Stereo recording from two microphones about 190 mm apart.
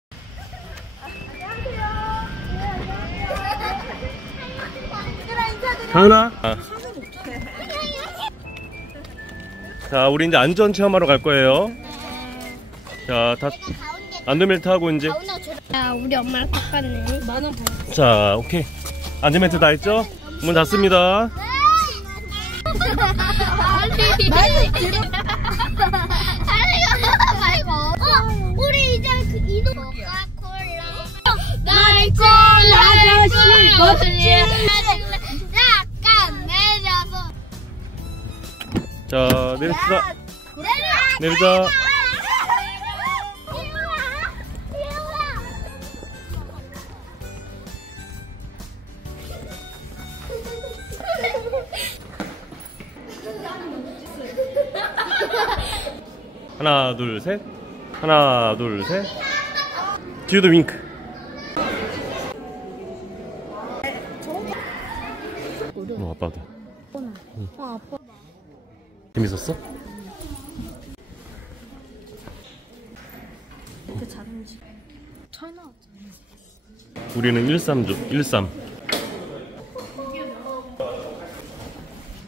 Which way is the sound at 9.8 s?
10° right (ahead or behind).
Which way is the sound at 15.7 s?
45° left (ahead or behind).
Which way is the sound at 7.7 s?
5° left (ahead or behind).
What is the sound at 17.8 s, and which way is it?
Speech, 10° left (ahead or behind).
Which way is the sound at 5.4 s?
15° right (ahead or behind).